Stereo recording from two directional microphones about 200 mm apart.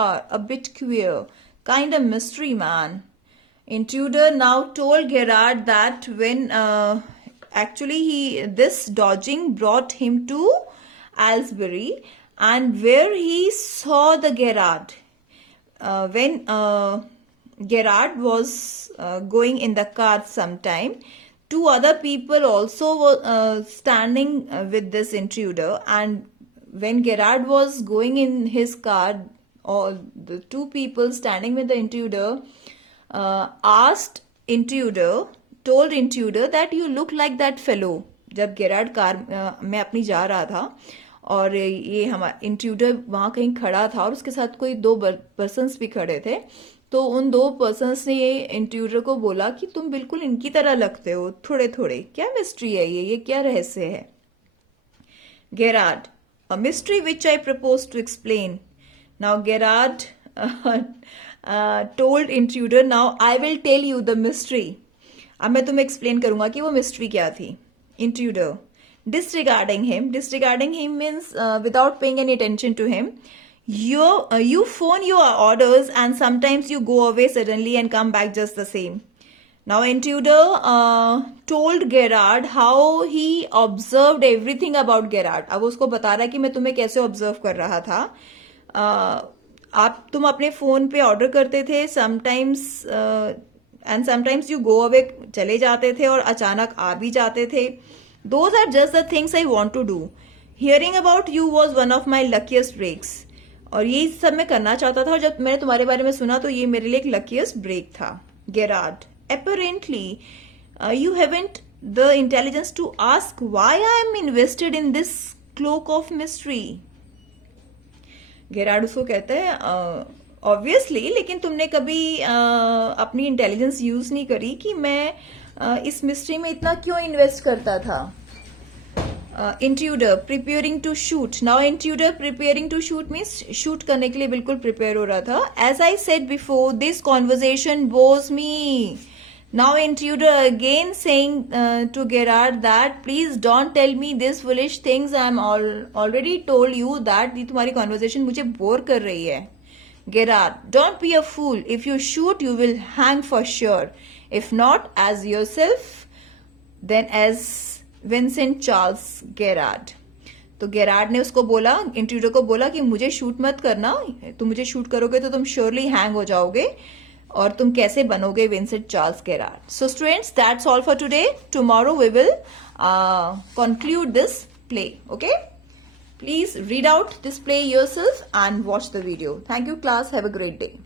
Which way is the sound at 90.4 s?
35° right (ahead or behind).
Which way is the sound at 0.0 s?
25° right (ahead or behind).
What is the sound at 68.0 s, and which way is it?
A woman's voice, 35° right (ahead or behind).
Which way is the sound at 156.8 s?
30° right (ahead or behind).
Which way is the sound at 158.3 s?
35° right (ahead or behind).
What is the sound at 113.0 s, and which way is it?
Speech, 35° right (ahead or behind).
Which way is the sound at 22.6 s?
35° right (ahead or behind).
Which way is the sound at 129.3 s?
40° right (ahead or behind).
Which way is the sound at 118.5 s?
35° right (ahead or behind).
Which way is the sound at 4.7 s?
40° right (ahead or behind).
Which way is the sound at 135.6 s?
30° right (ahead or behind).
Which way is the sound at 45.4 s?
30° right (ahead or behind).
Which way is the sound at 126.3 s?
20° right (ahead or behind).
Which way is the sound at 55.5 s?
35° right (ahead or behind).